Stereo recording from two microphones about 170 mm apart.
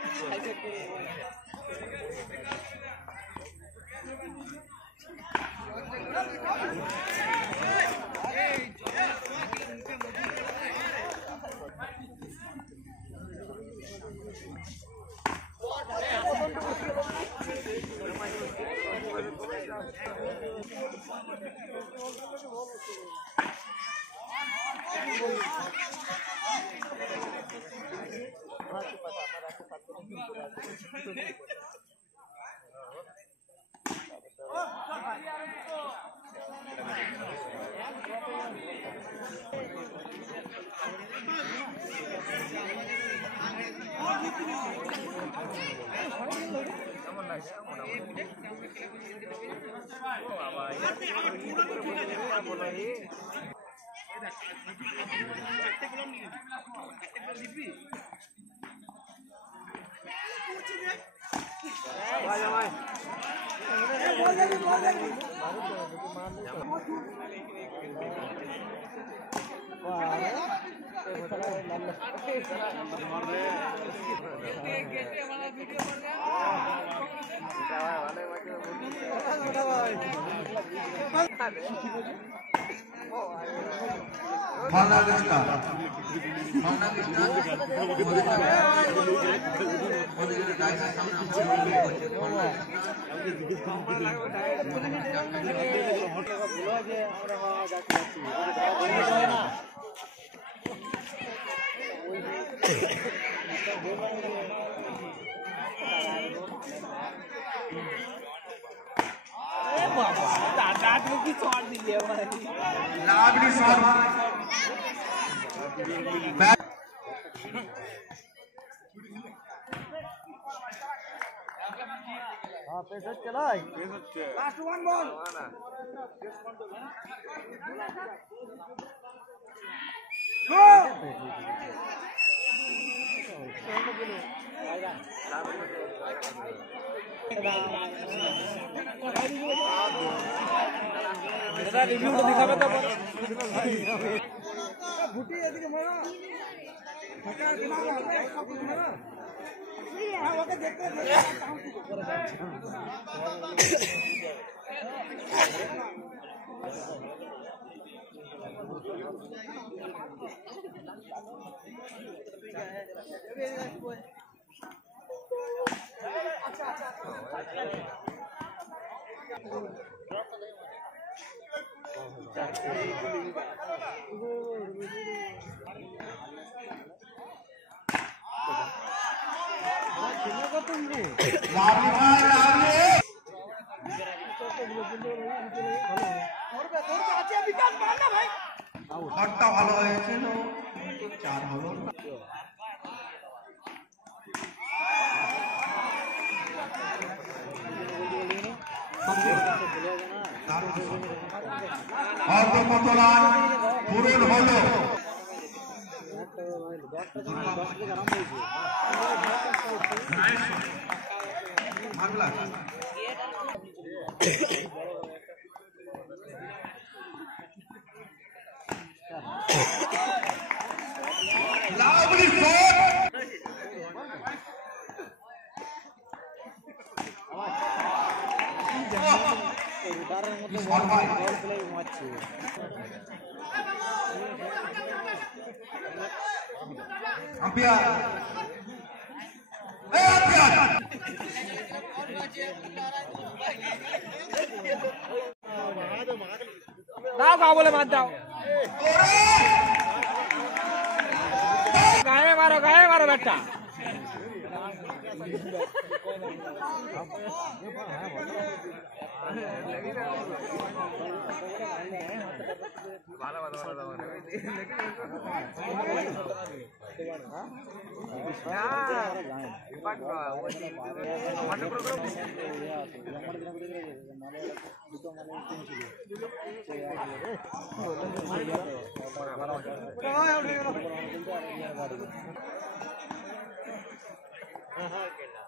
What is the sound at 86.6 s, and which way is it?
A man's voice, 40° right (ahead or behind).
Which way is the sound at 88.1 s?
35° left (ahead or behind).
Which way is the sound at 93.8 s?
25° left (ahead or behind).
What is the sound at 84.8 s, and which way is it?
A man's voice, 35° right (ahead or behind).